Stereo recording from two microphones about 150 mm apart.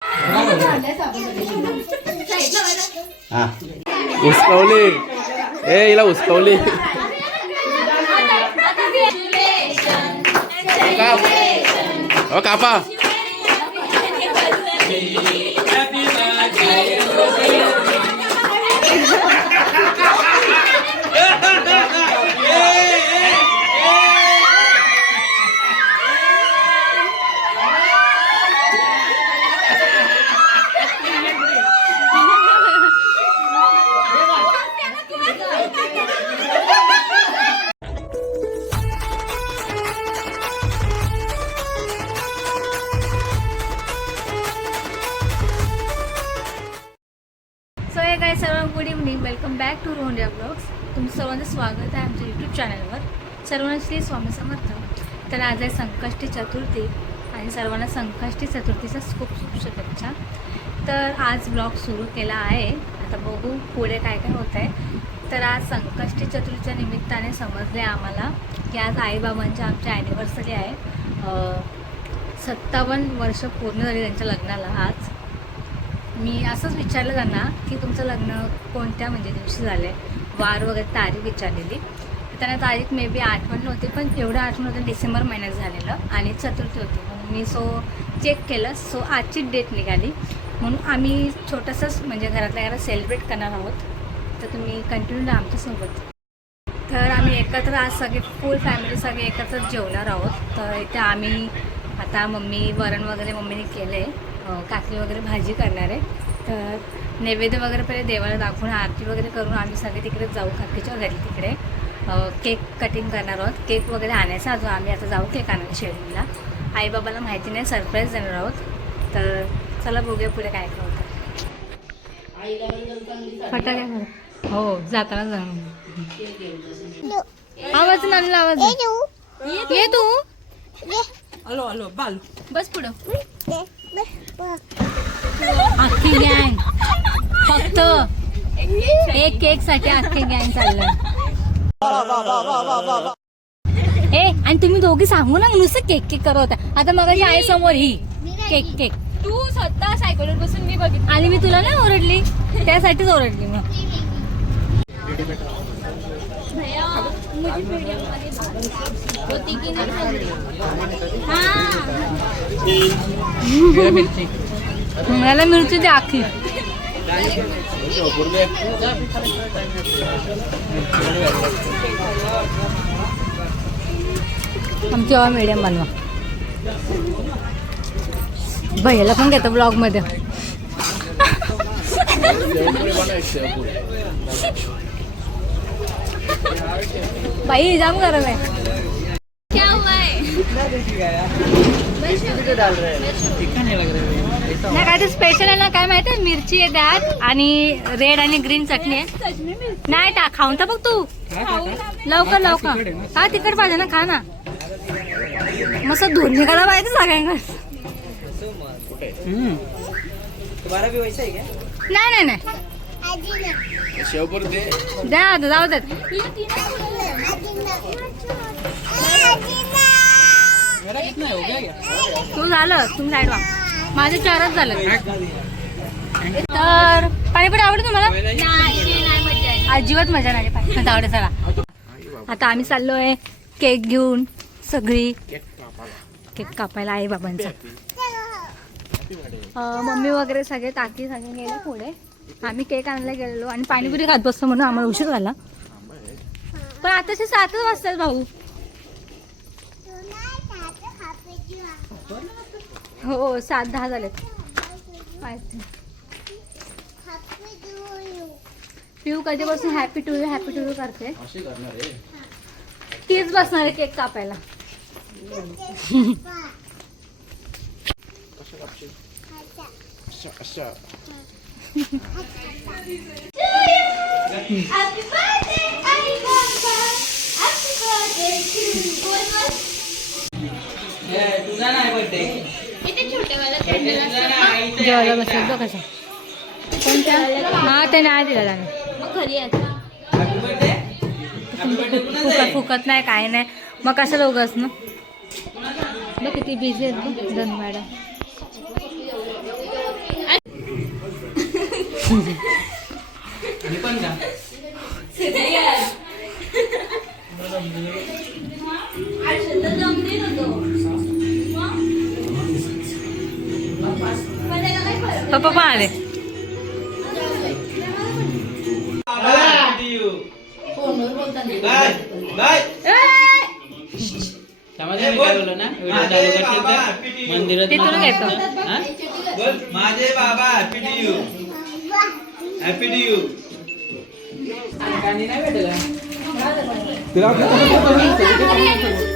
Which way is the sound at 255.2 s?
5° left (ahead or behind).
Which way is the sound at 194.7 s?
15° left (ahead or behind).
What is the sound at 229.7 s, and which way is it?
Speech, 15° left (ahead or behind).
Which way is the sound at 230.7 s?
Centre (ahead or behind).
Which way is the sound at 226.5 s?
5° left (ahead or behind).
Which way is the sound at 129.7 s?
70° left (ahead or behind).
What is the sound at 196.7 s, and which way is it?
A woman's voice, 15° left (ahead or behind).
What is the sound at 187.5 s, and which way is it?
A woman's voice, centre (ahead or behind).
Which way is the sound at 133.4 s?
50° right (ahead or behind).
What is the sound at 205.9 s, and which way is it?
A woman's voice, 15° left (ahead or behind).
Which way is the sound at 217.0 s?
90° left.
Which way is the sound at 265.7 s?
25° right (ahead or behind).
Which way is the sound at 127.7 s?
60° left (ahead or behind).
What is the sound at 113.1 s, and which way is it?
A woman's voice, 5° left (ahead or behind).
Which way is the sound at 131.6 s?
10° left (ahead or behind).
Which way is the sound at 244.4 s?
15° right (ahead or behind).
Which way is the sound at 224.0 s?
5° right (ahead or behind).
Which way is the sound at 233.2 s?
5° left (ahead or behind).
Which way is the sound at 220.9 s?
40° left (ahead or behind).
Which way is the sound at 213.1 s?
60° left (ahead or behind).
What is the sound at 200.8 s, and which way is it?
A woman's voice, 25° left (ahead or behind).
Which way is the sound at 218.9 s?
55° left (ahead or behind).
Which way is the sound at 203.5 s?
20° left (ahead or behind).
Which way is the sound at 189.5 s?
90° left.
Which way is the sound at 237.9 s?
20° left (ahead or behind).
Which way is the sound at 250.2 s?
15° right (ahead or behind).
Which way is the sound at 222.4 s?
15° left (ahead or behind).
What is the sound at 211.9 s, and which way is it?
A woman's voice, 5° right (ahead or behind).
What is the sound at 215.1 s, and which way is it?
A woman's voice, 5° right (ahead or behind).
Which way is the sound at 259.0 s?
Centre (ahead or behind).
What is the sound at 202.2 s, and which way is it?
A woman's voice, 25° left (ahead or behind).